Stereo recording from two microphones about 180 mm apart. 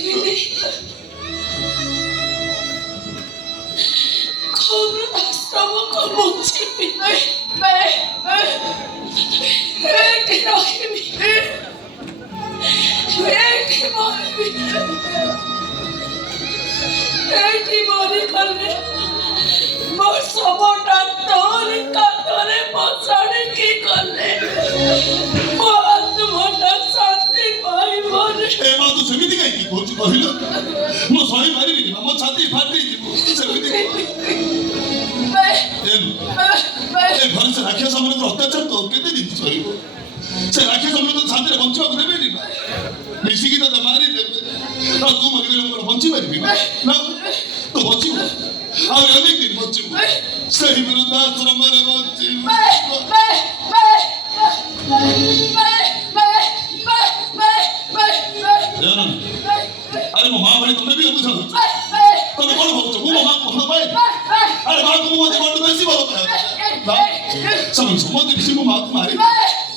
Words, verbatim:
খবর আসতাম কমছে বে বে বে কে রাখবি বে কে মারবি কে মারি করলে মোর সবটা তোর কাতরে পছাড়ে কি করলে মোর আত্মটা শান্তি পাইব রে এ মা তো সেমিতি কাই কি কইছ কহিল মো সহি মারিবি না মো ছাতি ফাটি দিব সেমিতি এ এ ঘর সে রাখিয়া সামনে তো অত্যাচার তো কেতে দিন সহিব সে রাখিয়া সামনে তো ছাতিরে বঞ্চা দেবে নি মিশিকি তো মারি দেবে না তু মগরে মোর বঞ্চি মারিবি না তো বঞ্চি আর অনেক দিন বঞ্চি সেই বৃদ্ধাশ্রমে বঞ্চি अरे वो माँ भाई तुमने भी अब बुझा तो मैं कौन बोलूँ वो माँ को बोलता है अरे माँ को वो देखो तो कैसी बोलता है समझ समझ किसी को माँ तुम्हारी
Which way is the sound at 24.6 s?
65° left (ahead or behind).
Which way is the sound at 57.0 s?
65° left (ahead or behind).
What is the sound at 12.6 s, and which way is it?
Speech, 70° left (ahead or behind).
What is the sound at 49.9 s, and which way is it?
A man's voice, 65° left (ahead or behind).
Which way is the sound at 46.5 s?
65° left (ahead or behind).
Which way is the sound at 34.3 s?
65° left (ahead or behind).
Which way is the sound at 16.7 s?
70° left (ahead or behind).